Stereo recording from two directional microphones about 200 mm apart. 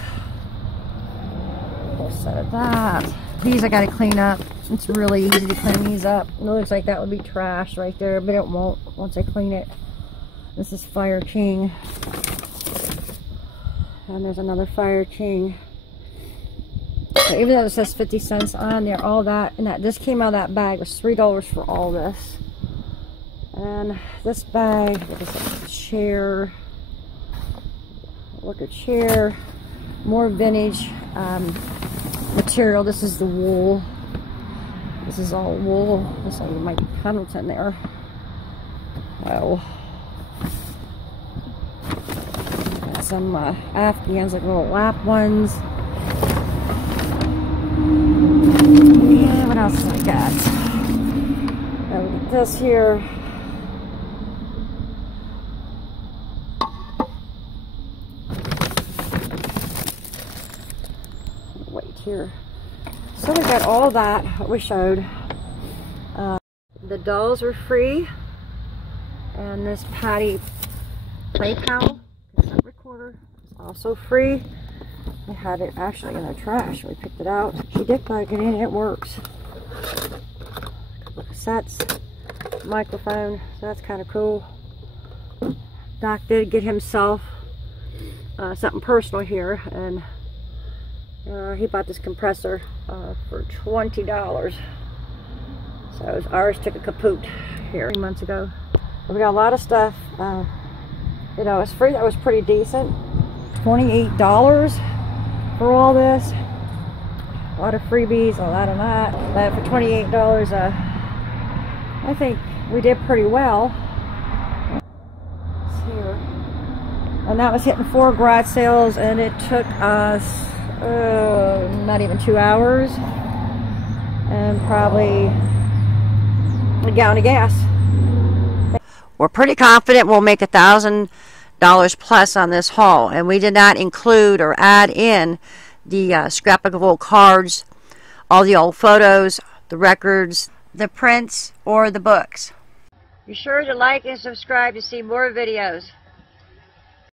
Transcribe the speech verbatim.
Whole set of that. These I got to clean up. It's really easy to clean these up. It looks like that would be trash right there, but it won't once I clean it. This is Fire King. And there's another Fire King. So even though it says fifty cents on there, all that, and that this came out of that bag was three dollars for all this. And this bag, what is it? Chair. Look at chair. More vintage um, material. This is the wool. This is all wool. This one might be Pendleton there. Oh. Got some uh, Afghans, like little lap ones. Yeah, what else have I got? Now look at this here. Wait here. So we got all that what we showed. Uh, the dolls were free, and this Patty Play Pal cassette recorder is also free. I had it actually in the trash. We picked it out. She did plug it in. It works. A couple cassettes, microphone. So that's kind of cool. Doc did get himself uh, something personal here, and uh, he bought this compressor uh, for twenty dollars. So ours took a kaput here three months ago. We got a lot of stuff. Uh, you know, it's free. That was pretty decent. twenty-eight dollars. For all this, a lot of freebies, a lot of that. But for twenty-eight dollars, uh, I think we did pretty well. It's here. And that was hitting four garage sales, and it took us uh, not even two hours, and probably a gallon of gas. We're pretty confident we'll make a thousand dollars plus on this haul, and we did not include or add in the uh, scrapbook of old cards, all the old photos, the records, the prints, or the books. Be sure to like and subscribe to see more videos.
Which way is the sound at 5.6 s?
10° left (ahead or behind).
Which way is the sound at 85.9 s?
5° left (ahead or behind).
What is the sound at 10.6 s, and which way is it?
Speech, 15° left (ahead or behind).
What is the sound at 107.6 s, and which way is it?
Speech, 10° left (ahead or behind).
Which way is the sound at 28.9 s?
15° left (ahead or behind).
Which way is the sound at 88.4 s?
5° left (ahead or behind).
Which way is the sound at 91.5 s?
15° left (ahead or behind).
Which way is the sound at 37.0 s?
20° left (ahead or behind).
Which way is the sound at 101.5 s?
10° left (ahead or behind).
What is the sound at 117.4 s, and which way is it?
Speech, 10° left (ahead or behind).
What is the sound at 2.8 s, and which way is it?
Speech, centre (ahead or behind).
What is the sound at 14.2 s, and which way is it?
Speech, 25° left (ahead or behind).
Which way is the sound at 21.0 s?
25° left (ahead or behind).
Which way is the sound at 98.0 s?
5° right (ahead or behind).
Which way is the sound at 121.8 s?
20° left (ahead or behind).